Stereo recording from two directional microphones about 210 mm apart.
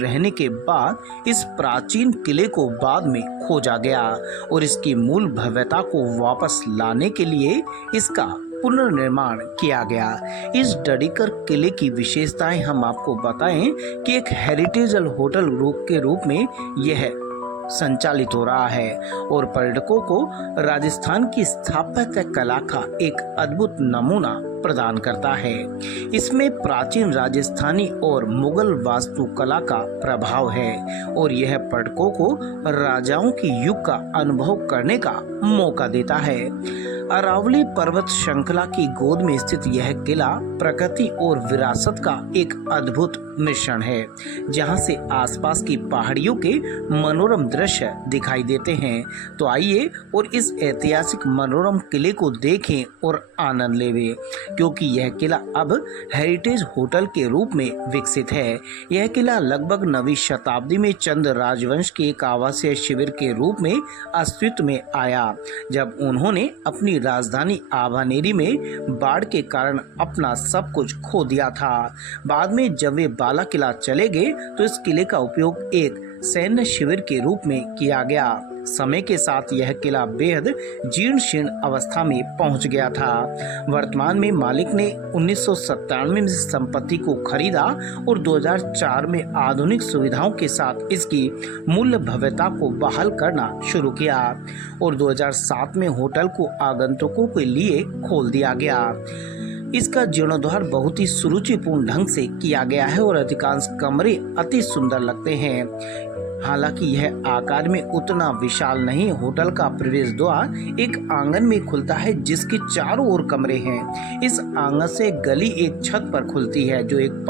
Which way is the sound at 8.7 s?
40° right (ahead or behind).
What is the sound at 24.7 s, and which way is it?
Speech, 40° right (ahead or behind).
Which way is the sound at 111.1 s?
40° right (ahead or behind).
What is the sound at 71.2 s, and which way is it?
Speech, 30° right (ahead or behind).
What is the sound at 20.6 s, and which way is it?
Speech, 30° right (ahead or behind).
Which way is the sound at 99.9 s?
25° right (ahead or behind).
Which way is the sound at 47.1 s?
30° right (ahead or behind).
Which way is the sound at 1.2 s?
30° right (ahead or behind).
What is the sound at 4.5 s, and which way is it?
Speech, 30° right (ahead or behind).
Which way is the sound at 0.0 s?
35° right (ahead or behind).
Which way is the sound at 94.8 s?
25° right (ahead or behind).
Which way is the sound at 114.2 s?
25° right (ahead or behind).